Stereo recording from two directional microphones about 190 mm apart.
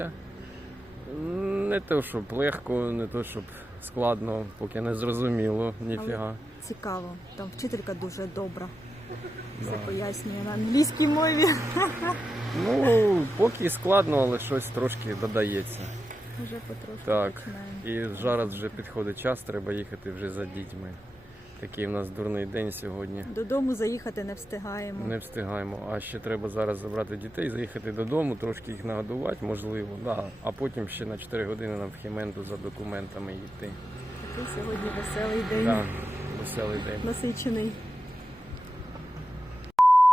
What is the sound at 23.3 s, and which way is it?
Speech, 15° left (ahead or behind).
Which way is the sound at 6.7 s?
15° left (ahead or behind).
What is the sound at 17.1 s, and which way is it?
Speech, 10° right (ahead or behind).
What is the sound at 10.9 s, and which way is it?
A woman's voice, 20° left (ahead or behind).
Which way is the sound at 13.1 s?
10° right (ahead or behind).